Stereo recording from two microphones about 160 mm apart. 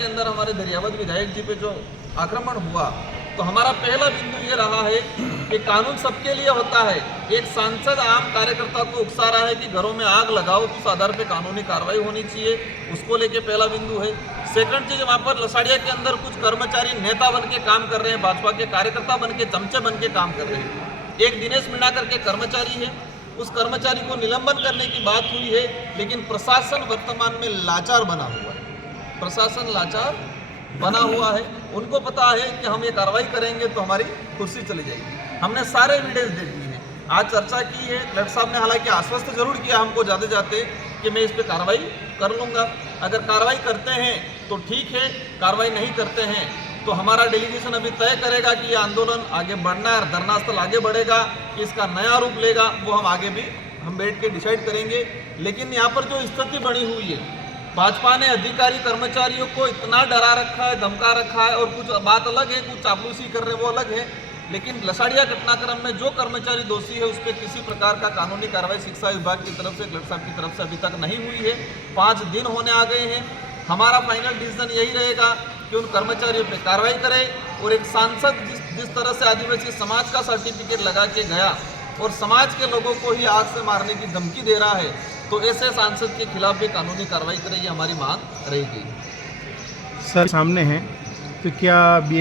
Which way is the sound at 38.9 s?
30° left (ahead or behind).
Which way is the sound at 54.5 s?
35° left (ahead or behind).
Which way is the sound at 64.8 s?
30° left (ahead or behind).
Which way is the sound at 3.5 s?
30° left (ahead or behind).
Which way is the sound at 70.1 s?
25° left (ahead or behind).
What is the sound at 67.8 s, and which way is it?
A man's voice, 25° left (ahead or behind).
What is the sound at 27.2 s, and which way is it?
A man's voice, 50° left (ahead or behind).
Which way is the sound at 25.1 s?
45° left (ahead or behind).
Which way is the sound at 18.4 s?
30° left (ahead or behind).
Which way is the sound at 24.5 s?
20° left (ahead or behind).